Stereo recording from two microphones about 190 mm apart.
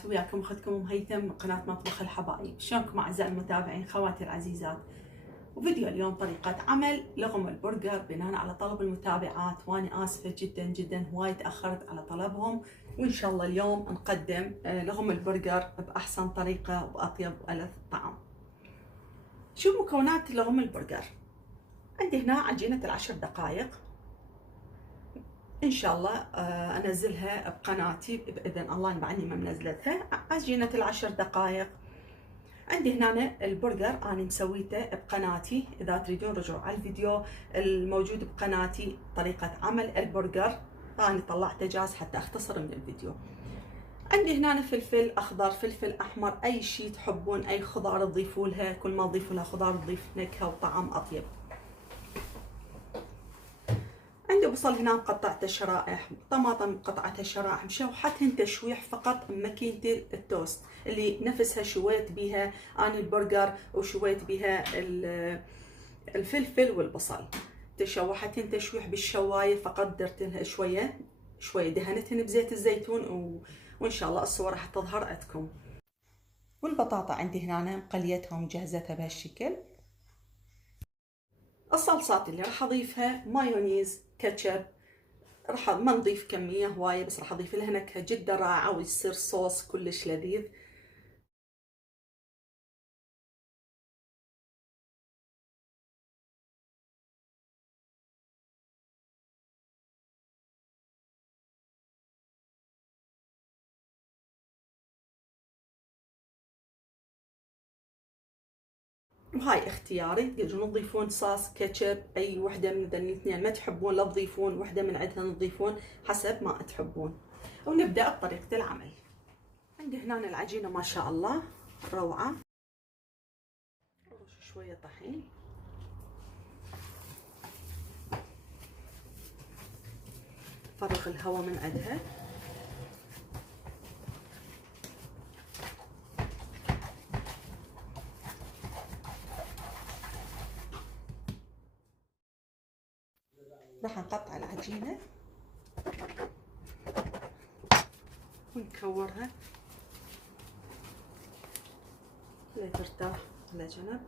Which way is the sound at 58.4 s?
10° right (ahead or behind).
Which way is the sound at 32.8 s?
35° right (ahead or behind).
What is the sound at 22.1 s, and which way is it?
A woman's voice, 40° right (ahead or behind).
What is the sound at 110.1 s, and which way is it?
Speech, 25° right (ahead or behind).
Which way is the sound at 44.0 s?
25° right (ahead or behind).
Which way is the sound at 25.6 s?
40° right (ahead or behind).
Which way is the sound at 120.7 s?
15° left (ahead or behind).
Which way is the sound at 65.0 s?
10° left (ahead or behind).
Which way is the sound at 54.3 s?
10° right (ahead or behind).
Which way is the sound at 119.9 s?
10° right (ahead or behind).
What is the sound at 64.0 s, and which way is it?
Speech, centre (ahead or behind).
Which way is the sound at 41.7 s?
25° right (ahead or behind).